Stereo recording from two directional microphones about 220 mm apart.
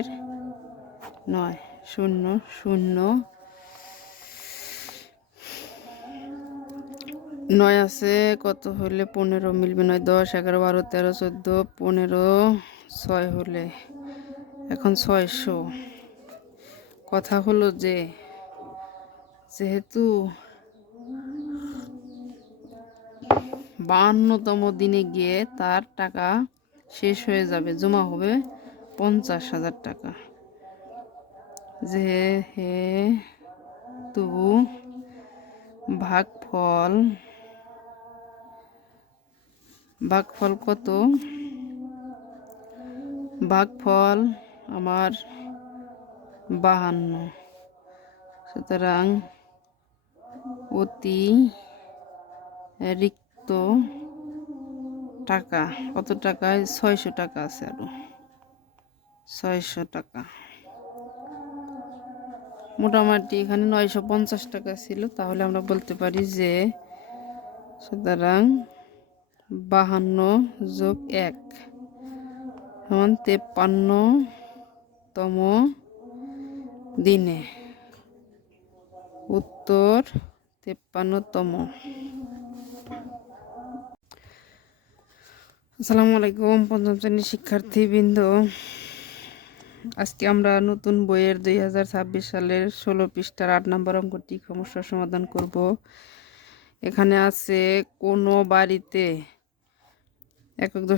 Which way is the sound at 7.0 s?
50° left (ahead or behind).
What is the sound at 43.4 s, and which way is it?
A woman's voice, 50° left (ahead or behind).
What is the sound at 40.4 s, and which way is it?
A woman's voice, 45° left (ahead or behind).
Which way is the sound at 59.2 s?
45° left (ahead or behind).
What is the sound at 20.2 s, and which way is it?
Speech, 55° left (ahead or behind).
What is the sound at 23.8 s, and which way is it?
Speech, 50° left (ahead or behind).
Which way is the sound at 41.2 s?
45° left (ahead or behind).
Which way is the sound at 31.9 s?
45° left (ahead or behind).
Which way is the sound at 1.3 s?
50° left (ahead or behind).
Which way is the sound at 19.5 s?
50° left (ahead or behind).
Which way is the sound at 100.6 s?
50° left (ahead or behind).